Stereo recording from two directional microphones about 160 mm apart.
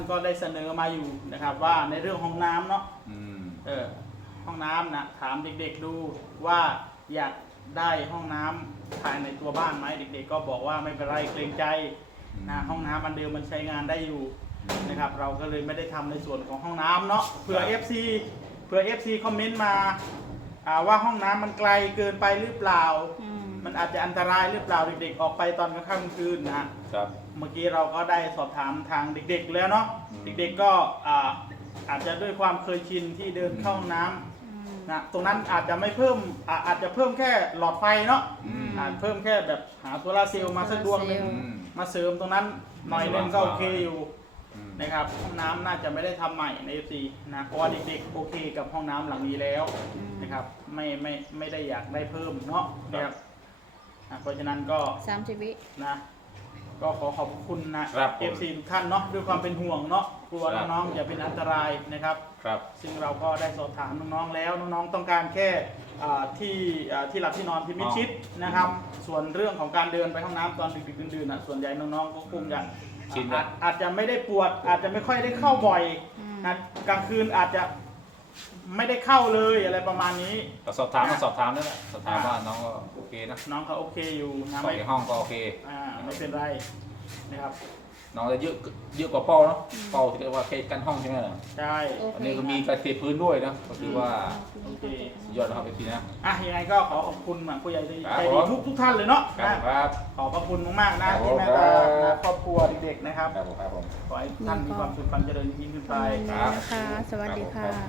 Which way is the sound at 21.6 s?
15° left (ahead or behind).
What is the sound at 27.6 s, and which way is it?
Speech, 15° left (ahead or behind).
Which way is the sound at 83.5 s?
15° left (ahead or behind).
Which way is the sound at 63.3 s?
15° left (ahead or behind).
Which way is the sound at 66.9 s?
15° left (ahead or behind).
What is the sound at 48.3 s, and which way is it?
A man's voice, 15° left (ahead or behind).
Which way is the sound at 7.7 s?
20° left (ahead or behind).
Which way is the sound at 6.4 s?
15° left (ahead or behind).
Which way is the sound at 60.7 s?
15° left (ahead or behind).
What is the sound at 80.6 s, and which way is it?
Speech, 5° right (ahead or behind).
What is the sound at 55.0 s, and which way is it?
Speech, 60° right (ahead or behind).